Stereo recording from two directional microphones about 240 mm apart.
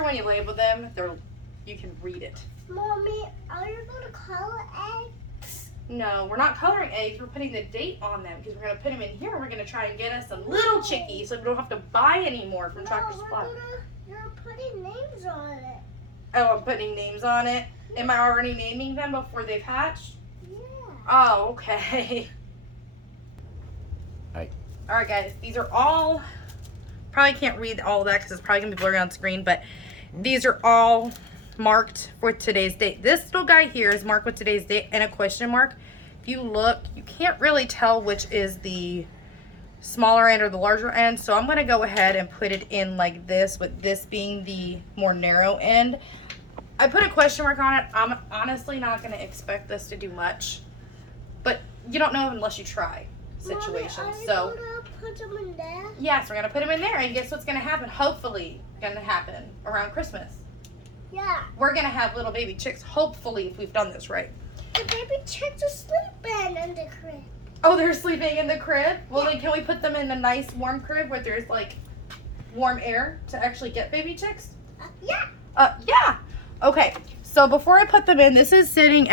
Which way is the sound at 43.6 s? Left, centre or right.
Left.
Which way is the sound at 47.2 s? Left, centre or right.
Centre.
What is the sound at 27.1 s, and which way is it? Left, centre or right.
A woman's voice, centre.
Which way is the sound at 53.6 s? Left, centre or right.
Centre.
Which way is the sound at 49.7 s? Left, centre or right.
Centre.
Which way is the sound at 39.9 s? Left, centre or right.
Centre.